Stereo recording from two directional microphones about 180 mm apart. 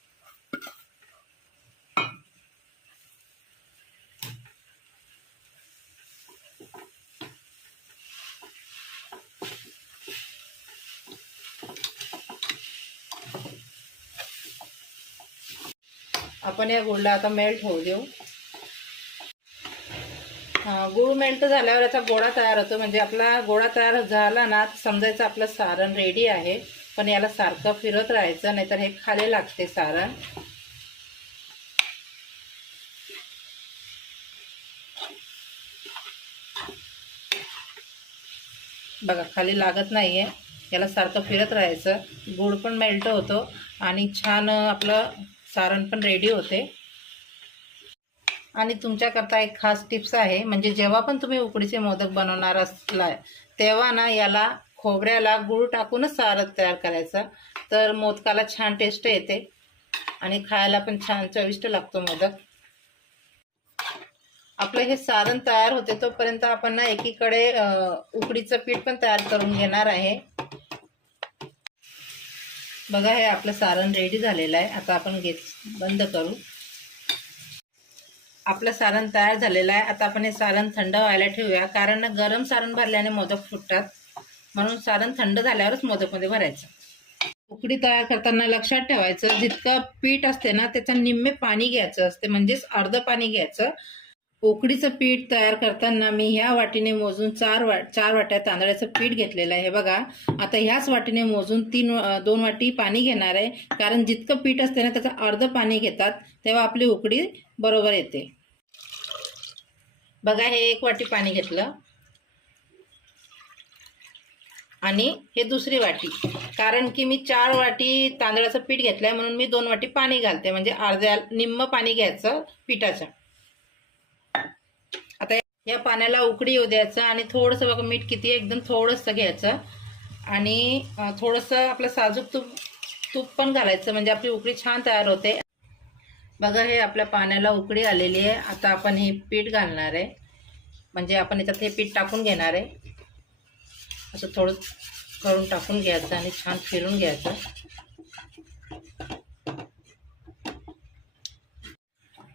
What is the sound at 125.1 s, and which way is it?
Speech, 55° left (ahead or behind).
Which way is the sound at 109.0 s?
15° left (ahead or behind).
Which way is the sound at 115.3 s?
55° left (ahead or behind).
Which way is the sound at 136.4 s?
65° left (ahead or behind).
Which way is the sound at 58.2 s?
65° left (ahead or behind).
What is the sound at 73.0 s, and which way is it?
A woman's voice, 60° left (ahead or behind).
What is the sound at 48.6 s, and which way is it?
Speech, 60° left (ahead or behind).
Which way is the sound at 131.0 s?
55° left (ahead or behind).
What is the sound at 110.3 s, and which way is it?
Speech, 55° left (ahead or behind).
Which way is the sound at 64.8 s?
60° left (ahead or behind).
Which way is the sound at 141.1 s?
65° left (ahead or behind).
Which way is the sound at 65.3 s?
60° left (ahead or behind).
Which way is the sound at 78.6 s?
60° left (ahead or behind).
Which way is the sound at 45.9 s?
60° left (ahead or behind).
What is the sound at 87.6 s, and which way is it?
A woman's voice, 50° left (ahead or behind).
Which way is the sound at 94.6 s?
55° left (ahead or behind).